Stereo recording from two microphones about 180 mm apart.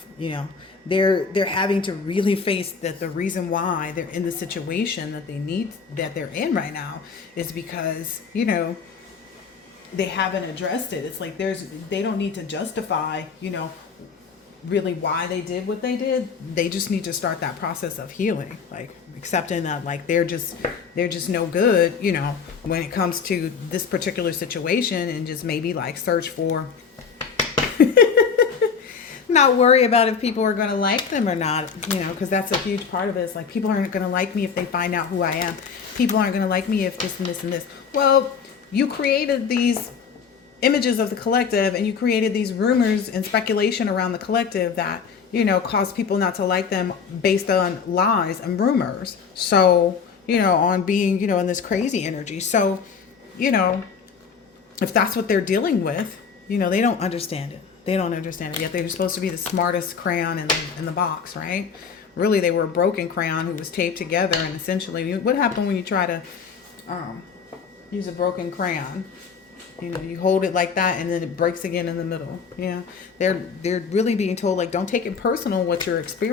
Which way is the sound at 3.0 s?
50° left (ahead or behind).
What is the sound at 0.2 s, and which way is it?
Speech, 30° left (ahead or behind).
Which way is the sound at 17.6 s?
70° left (ahead or behind).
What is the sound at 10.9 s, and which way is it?
Speech, 75° left (ahead or behind).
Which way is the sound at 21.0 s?
60° left (ahead or behind).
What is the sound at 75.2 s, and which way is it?
Speech, 60° left (ahead or behind).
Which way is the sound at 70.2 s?
45° left (ahead or behind).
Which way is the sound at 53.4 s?
55° left (ahead or behind).